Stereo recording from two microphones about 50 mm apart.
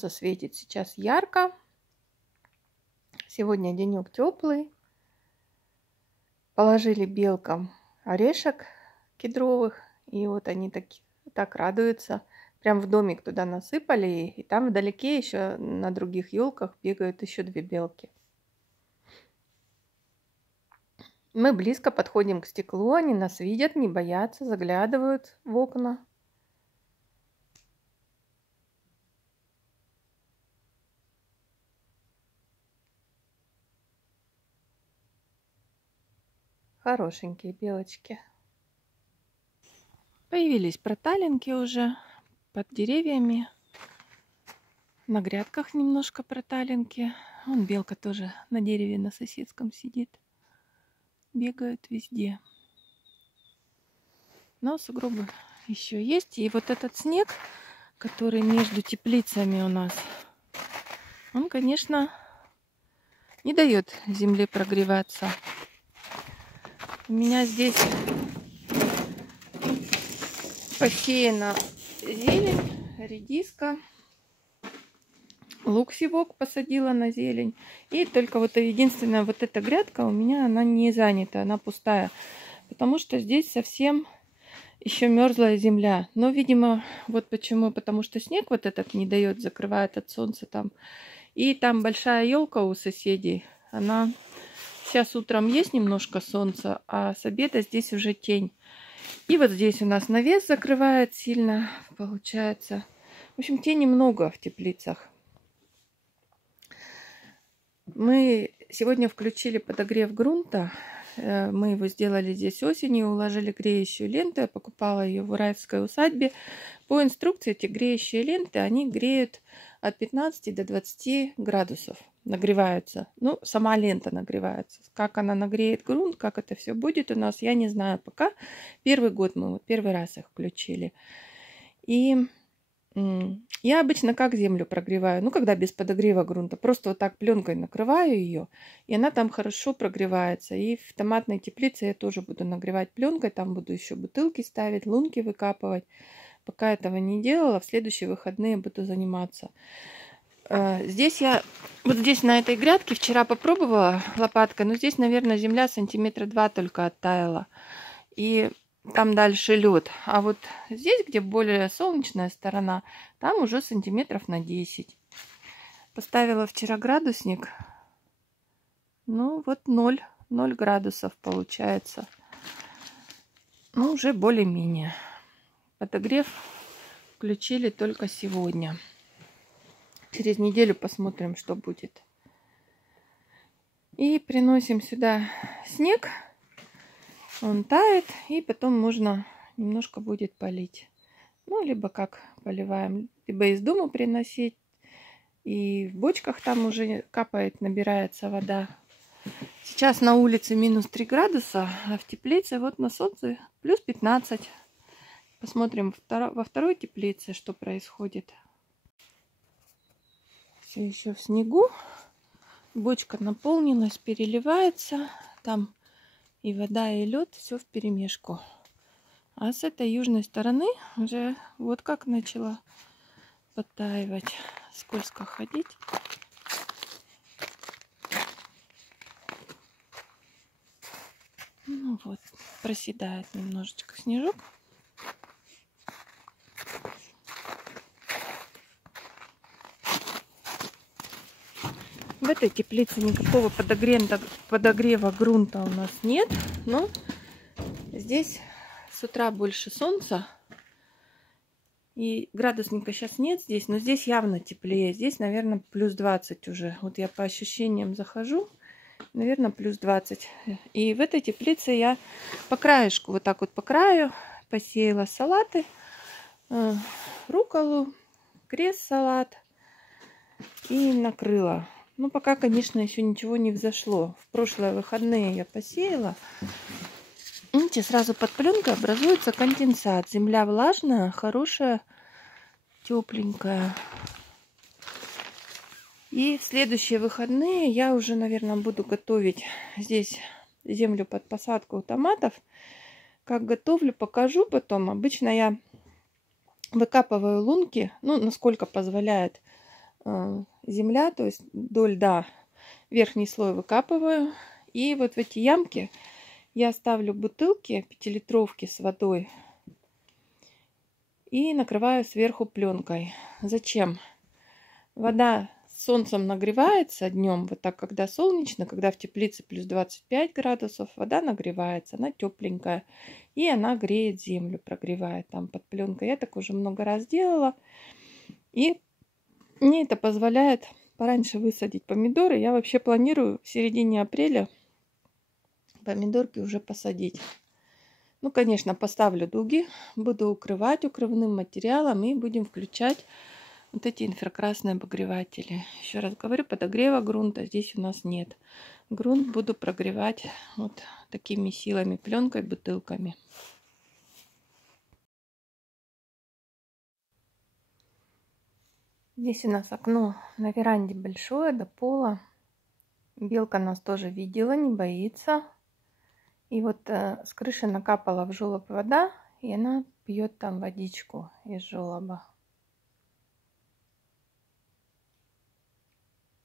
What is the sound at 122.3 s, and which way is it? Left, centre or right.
Speech, right.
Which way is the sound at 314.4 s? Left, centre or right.
Left.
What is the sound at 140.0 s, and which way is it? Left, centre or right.
Speech, centre.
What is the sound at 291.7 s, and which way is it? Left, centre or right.
Speech, left.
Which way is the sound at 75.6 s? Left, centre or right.
Right.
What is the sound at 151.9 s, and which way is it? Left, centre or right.
Speech, right.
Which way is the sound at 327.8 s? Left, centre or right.
Left.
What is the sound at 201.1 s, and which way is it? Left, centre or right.
Speech, right.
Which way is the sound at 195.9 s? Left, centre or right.
Right.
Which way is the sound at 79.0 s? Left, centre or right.
Right.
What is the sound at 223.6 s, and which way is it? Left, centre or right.
Speech, left.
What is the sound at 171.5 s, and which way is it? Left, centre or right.
Speech, right.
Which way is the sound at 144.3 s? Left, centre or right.
Right.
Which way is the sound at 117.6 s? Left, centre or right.
Right.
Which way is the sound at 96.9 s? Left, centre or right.
Right.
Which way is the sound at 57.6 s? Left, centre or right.
Right.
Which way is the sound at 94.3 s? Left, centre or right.
Right.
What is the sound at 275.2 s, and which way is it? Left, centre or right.
Speech, left.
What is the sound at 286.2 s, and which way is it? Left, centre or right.
Speech, left.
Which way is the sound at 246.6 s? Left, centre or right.
Left.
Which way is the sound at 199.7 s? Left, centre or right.
Right.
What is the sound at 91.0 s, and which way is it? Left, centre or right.
Speech, right.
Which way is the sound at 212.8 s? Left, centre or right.
Right.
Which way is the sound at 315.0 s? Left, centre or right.
Left.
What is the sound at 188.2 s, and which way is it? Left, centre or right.
Speech, right.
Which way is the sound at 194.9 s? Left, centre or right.
Right.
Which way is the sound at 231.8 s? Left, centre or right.
Left.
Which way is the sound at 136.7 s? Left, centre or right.
Right.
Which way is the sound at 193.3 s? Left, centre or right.
Right.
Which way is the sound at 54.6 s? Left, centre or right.
Centre.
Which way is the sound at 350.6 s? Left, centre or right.
Centre.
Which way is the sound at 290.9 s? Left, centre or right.
Left.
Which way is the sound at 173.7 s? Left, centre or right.
Right.